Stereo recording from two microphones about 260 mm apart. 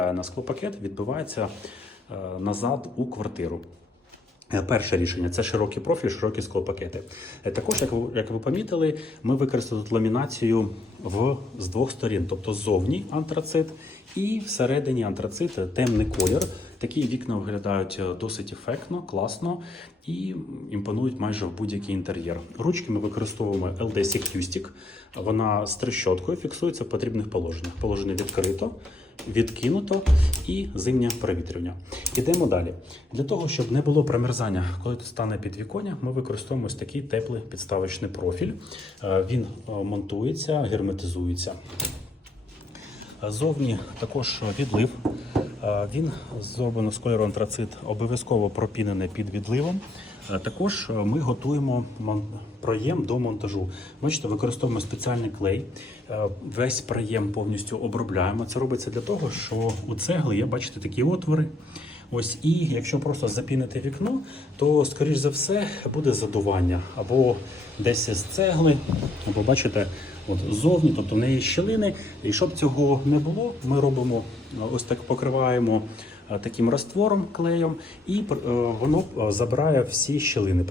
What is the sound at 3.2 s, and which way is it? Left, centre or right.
Speech, centre.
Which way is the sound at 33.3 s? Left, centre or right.
Left.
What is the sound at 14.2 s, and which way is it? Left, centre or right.
Speech, centre.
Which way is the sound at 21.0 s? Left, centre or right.
Centre.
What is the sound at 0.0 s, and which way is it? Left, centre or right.
Speech, centre.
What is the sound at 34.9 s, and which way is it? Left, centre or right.
Speech, left.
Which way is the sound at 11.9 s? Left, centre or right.
Centre.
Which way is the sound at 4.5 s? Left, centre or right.
Centre.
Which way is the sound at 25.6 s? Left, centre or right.
Centre.